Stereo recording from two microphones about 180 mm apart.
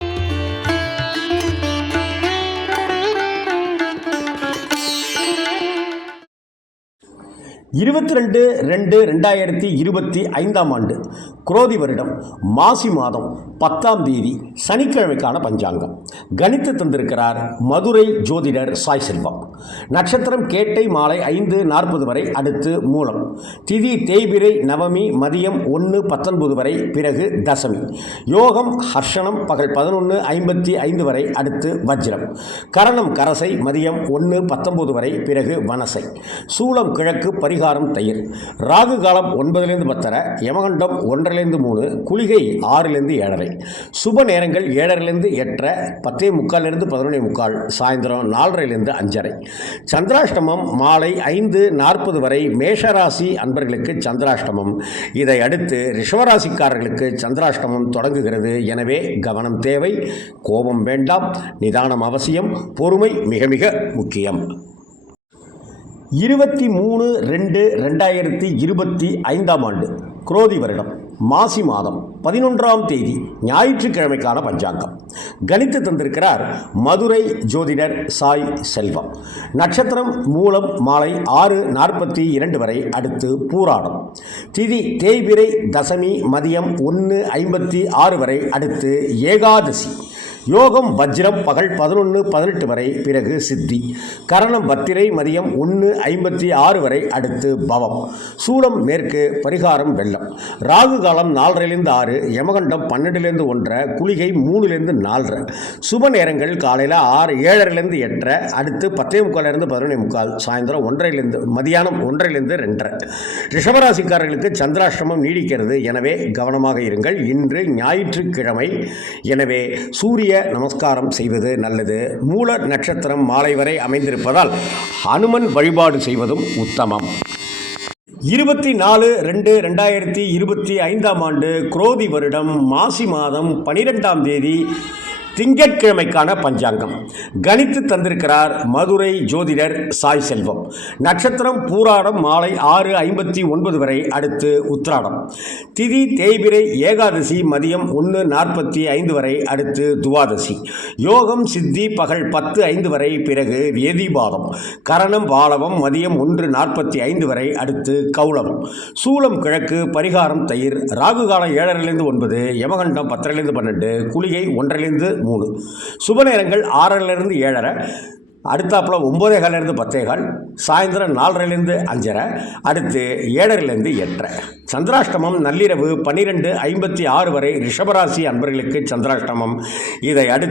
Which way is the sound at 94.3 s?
30° left (ahead or behind).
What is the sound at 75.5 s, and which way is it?
A man's voice, 35° left (ahead or behind).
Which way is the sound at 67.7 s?
25° left (ahead or behind).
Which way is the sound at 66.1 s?
25° left (ahead or behind).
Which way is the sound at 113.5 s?
45° left (ahead or behind).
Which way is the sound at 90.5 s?
25° left (ahead or behind).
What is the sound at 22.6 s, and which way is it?
A man's voice, 25° left (ahead or behind).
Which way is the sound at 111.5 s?
35° left (ahead or behind).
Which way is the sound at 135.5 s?
10° left (ahead or behind).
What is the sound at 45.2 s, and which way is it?
A man's voice, 35° left (ahead or behind).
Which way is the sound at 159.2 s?
15° left (ahead or behind).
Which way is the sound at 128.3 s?
20° left (ahead or behind).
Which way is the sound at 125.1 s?
5° left (ahead or behind).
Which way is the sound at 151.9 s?
15° left (ahead or behind).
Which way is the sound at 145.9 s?
15° left (ahead or behind).